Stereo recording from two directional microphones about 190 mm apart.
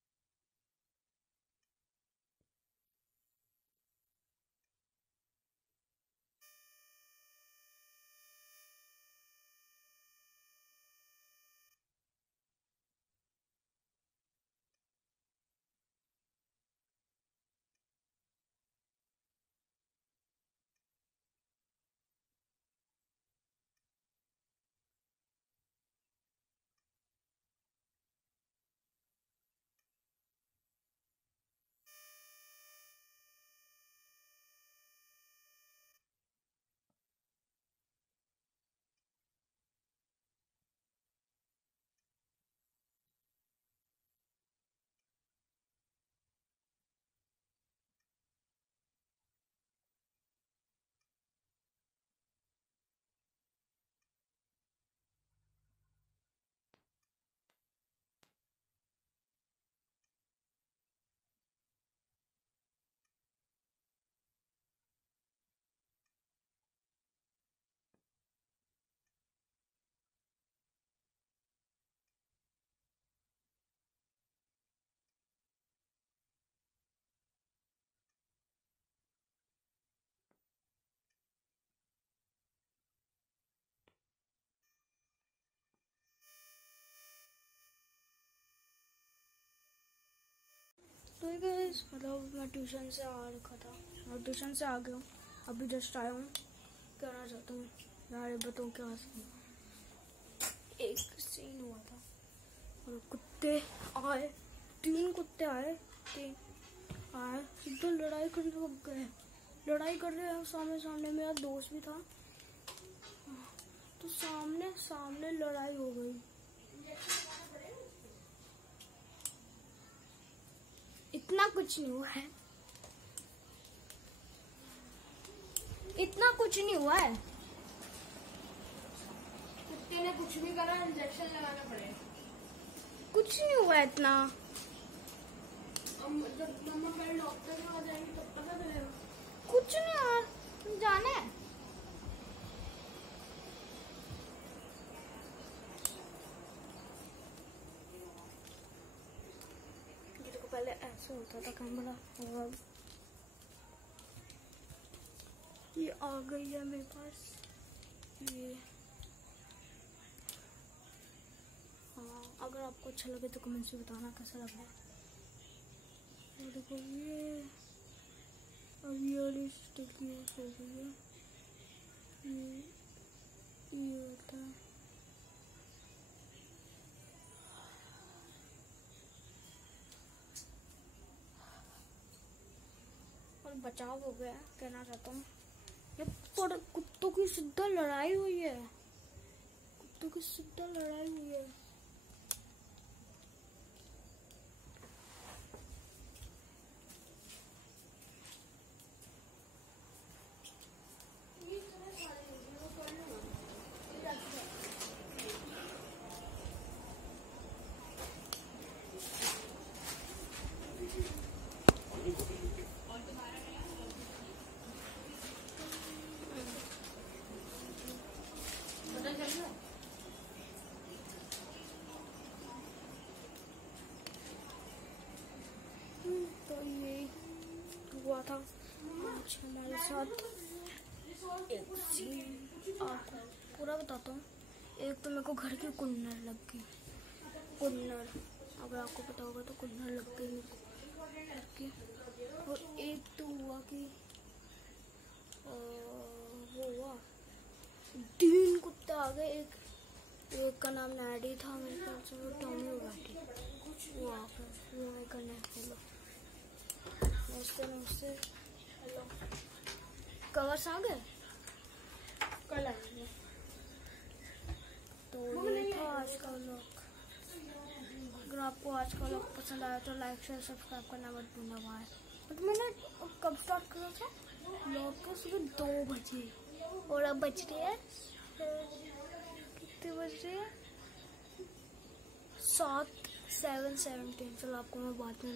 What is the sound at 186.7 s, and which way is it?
Speech, 15° right (ahead or behind).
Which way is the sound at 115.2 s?
10° left (ahead or behind).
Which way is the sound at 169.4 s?
20° right (ahead or behind).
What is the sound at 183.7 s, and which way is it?
Speech, centre (ahead or behind).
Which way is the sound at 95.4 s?
15° left (ahead or behind).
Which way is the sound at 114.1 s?
10° right (ahead or behind).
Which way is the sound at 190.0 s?
20° right (ahead or behind).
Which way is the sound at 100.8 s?
Centre (ahead or behind).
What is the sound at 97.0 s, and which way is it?
Speech, centre (ahead or behind).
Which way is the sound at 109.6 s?
5° right (ahead or behind).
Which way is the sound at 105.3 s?
10° left (ahead or behind).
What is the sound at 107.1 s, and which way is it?
Speech, 15° left (ahead or behind).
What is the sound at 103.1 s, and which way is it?
Speech, 5° left (ahead or behind).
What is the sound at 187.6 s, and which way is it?
Speech, centre (ahead or behind).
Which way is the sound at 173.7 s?
20° right (ahead or behind).